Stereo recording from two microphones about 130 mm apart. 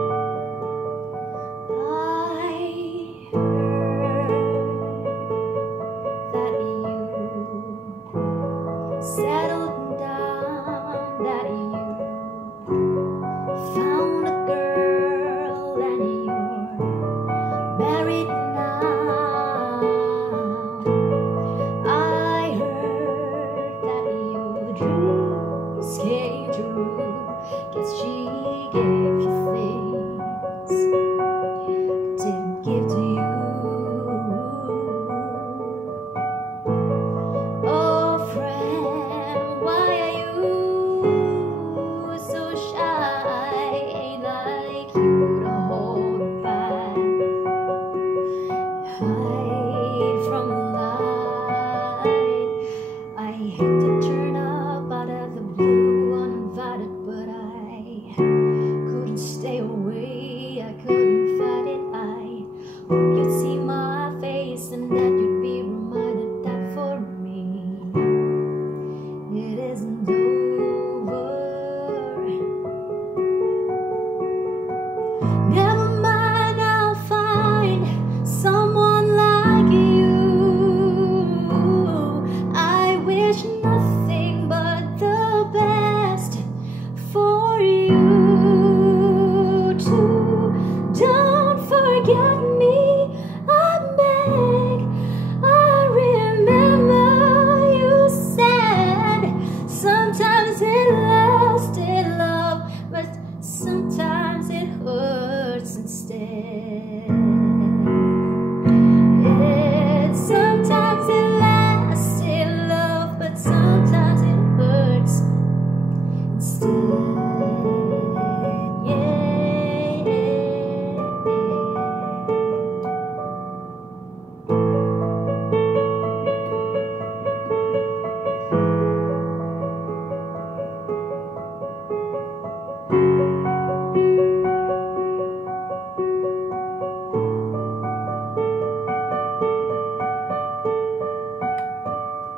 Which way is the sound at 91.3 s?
25° right (ahead or behind).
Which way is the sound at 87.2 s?
20° right (ahead or behind).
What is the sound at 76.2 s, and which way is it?
Music, 15° right (ahead or behind).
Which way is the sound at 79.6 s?
15° right (ahead or behind).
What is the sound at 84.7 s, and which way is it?
Music, 20° right (ahead or behind).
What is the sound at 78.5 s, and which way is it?
Music, 10° left (ahead or behind).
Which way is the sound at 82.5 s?
20° right (ahead or behind).